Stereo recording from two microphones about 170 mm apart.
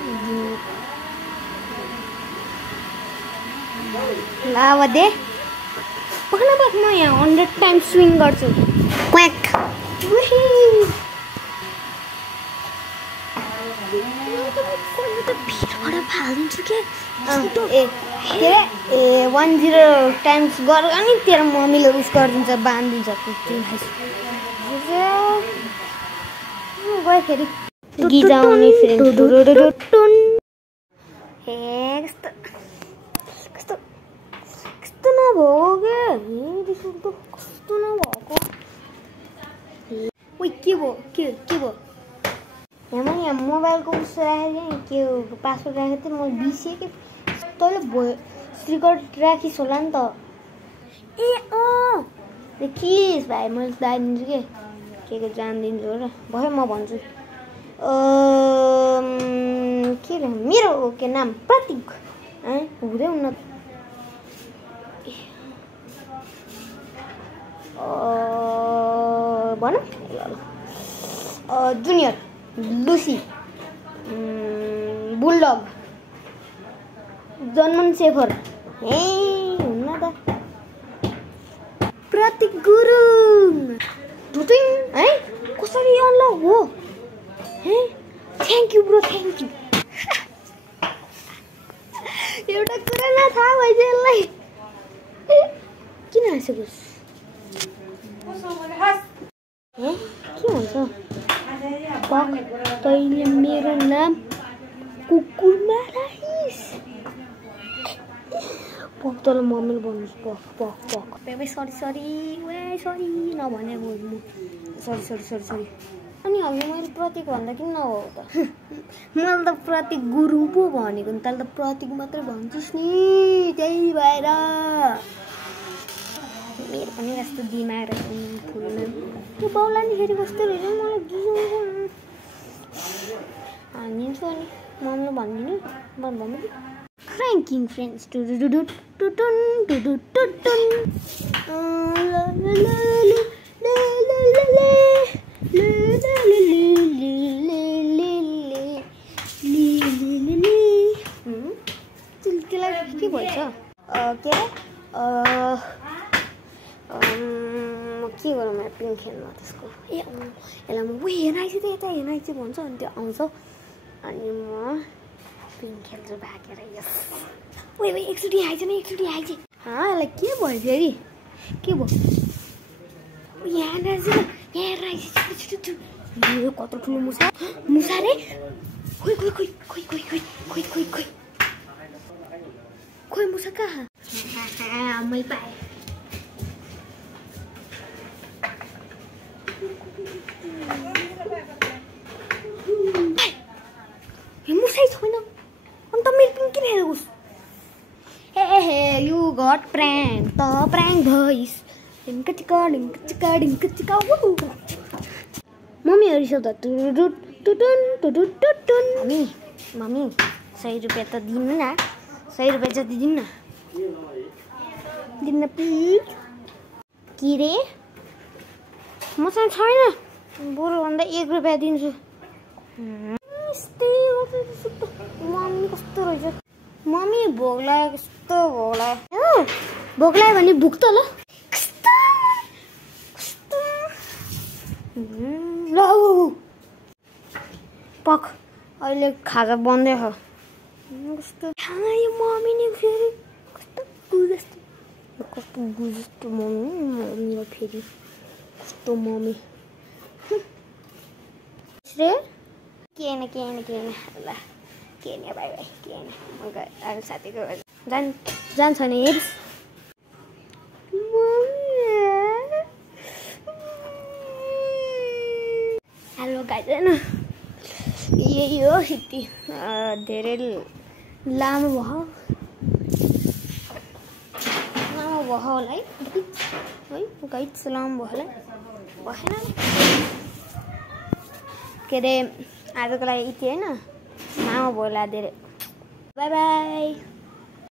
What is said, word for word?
Ibu. Lava de. Pakna pakna यहाँ hundred times swing गर्छु. Quack. Wee. कोही त भिडबाट फाल्दिन्छु के. ए के ए one zero times गर अनि तेरो मम्मीले उस गर्दिन्छ बान्दिन्छ कुटी खाइस. गयो फेरि गिजाउने फ्रेन्ड टुन हे कस्तो कस्तो कस्तो नभएको के रिसुक्दो कस्तो नभएको. ओइ के भयो के के भयो यहाँ यहाँ मोबाइलको उस राखेको के पासवर्ड राखेको थिएँ म बिर्सेँ कि तैँले भयो सिक्रेट राखिस् होला नि त. ए अँ देखिस् भाइ मैले दाइदिन्छु के के के जानिदिन्छु र भयो म भन्छु. के रे मेरो के नाम प्रतीक है हुँदै हुन्न. भन जुनियर लुसी बुलडग जर्मन सेफर ए हुन्न त प्रतीक गुरुङ टुटिङ है कसरी अनलक हो हे thank you bro thank you. एउटा कुरा न थाहा भइछ यसलाई किन हाँसेकोस् हे के भन्छ तैँले मेरो नाम कुकुरमा राखिस्. पक तँलाई मम्मीले भन्नुहोस् पक पक पक बेबी सरी सरी वे सरी नभने म सरी सरी सरी सरी. अनि अघि मैले प्रतीक भन्दा किन नहो त मैले त प्रतीक गुरुङ पो भनेको नि तैँले त प्रतीक मात्रै भन्छस् नि त्यही भएर मेरो पनि यस्तो दिमाग रहेछ फुल्नु त्यो बाउला नि फेरि कस्तो रहेछ मलाई गिजाउँछ हानिदिन्छु अनि मम्मीले भनिदिनु म भन्नु फ्रेङ्किङ फ्रेन्ड्स टुडुडुडुट टुटुन टुडुट टुटुन त्यसलाई के भन्छ के के गरौँ म पिङ खेल्नु त्यसको ए यसलाई म वे हेर्न आइज त यता हेर्न आइज भन्छ अनि त्यो आउँछ अनि म पिङ खेल्छु भागेर यस वे वे एकचोटि आइज न एकचोटि आइज यसलाई के भयो फेरि के भयो यहाँ आइज यहाँ हेर्न आइज छिटो छिटो कत्रो ठुलो मुसा मुसा रे खोइ खोइ खोइ खोइ खोइ खोइ खोइ खोइ खोइ खोइ मुसा कहाँ मै पाएँ. मुसै छैन अन्त मेरो पिङ किन हेरेकोस् हे हे यु गट प्र्याङ्क त प्र्याङ्क भइस ढिङ्क चिका ढिङ्क चिका ढिङ्क चिका मम्मी रिसाउँदा टुडुट टुटुन टुटुट टुटुन मम्मी मम्मी सय रुपियाँ त दिनु न सय रुपियाँ जति दिनु न दिनु प्लिज. के रे मसँग छैन बरु भन्दा एक रुपियाँ दिन्छु. मम्मी कस्तो रहेछ मम्मी भोक लाग्यो कस्तो भोक लाग्यो भोक लाग्यो भने भुक त ल कस्तो कस्तो ल पक अहिले खाजा बन्दै छ कस्तो खाना यो मम्मी नि फेरि कस्तो गुजस्तो कस्तो गुजस्तो मम्मी मम्मी र फेरि कस्तो मम्मी रे के न के न के न ल के न बाई बाई के न म गए अरू साथीको जान जान्छ नि हेर्स हेलो गाइज हैन यही हो यति धेरै लामो भयो लामो भयो होला है है गाइज लामो भयो होला भएन के अरे आजको लागि यति होइन लामो भयो होला धेरै बाई बाई.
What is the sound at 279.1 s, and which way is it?
Speech, 10° right (ahead or behind).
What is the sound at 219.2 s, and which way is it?
Speech, 5° left (ahead or behind).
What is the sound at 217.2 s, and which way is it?
A child's voice, 10° right (ahead or behind).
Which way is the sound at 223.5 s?
20° left (ahead or behind).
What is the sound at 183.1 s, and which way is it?
A woman's voice, 10° left (ahead or behind).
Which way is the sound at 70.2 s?
10° left (ahead or behind).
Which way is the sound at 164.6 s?
15° left (ahead or behind).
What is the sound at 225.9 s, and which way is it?
A child's voice, 15° left (ahead or behind).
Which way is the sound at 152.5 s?
10° right (ahead or behind).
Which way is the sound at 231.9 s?
15° left (ahead or behind).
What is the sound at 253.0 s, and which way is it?
A child's voice, centre (ahead or behind).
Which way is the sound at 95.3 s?
15° right (ahead or behind).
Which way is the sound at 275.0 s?
30° right (ahead or behind).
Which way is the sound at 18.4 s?
20° left (ahead or behind).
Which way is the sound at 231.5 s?
5° left (ahead or behind).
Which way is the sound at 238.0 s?
10° left (ahead or behind).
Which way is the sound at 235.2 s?
15° left (ahead or behind).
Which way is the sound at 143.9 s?
20° right (ahead or behind).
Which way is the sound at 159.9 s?
25° left (ahead or behind).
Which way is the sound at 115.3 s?
15° left (ahead or behind).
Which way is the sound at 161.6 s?
15° left (ahead or behind).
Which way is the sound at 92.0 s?
Centre (ahead or behind).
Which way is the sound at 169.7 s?
15° right (ahead or behind).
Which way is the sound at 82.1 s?
10° left (ahead or behind).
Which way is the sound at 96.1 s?
5° right (ahead or behind).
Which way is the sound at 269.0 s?
5° left (ahead or behind).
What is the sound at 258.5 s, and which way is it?
Speech, 20° left (ahead or behind).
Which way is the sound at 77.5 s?
15° left (ahead or behind).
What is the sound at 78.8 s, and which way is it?
Babbling, 10° left (ahead or behind).